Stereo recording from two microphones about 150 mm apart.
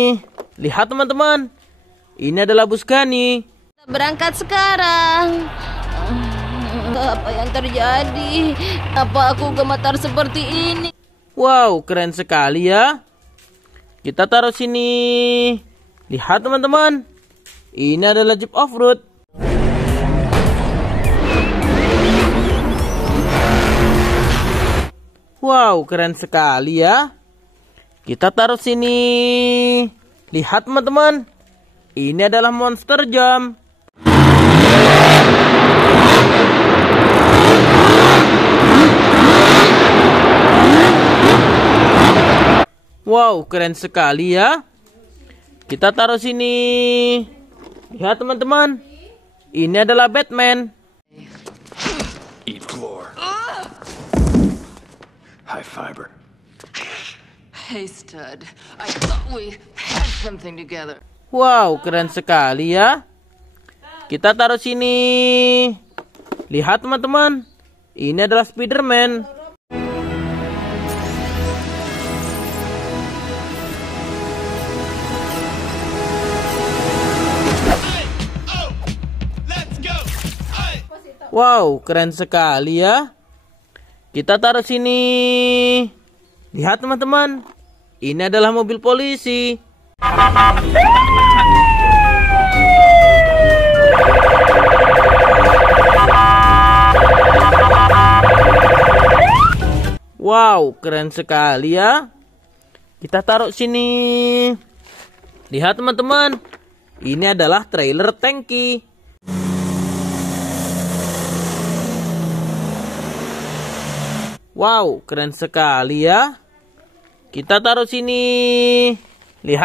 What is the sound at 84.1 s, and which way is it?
Speech, 5° left (ahead or behind).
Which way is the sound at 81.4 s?
15° left (ahead or behind).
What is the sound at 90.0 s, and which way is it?
Emergency vehicle, centre (ahead or behind).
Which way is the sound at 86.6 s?
15° left (ahead or behind).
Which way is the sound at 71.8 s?
Centre (ahead or behind).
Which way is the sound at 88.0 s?
5° left (ahead or behind).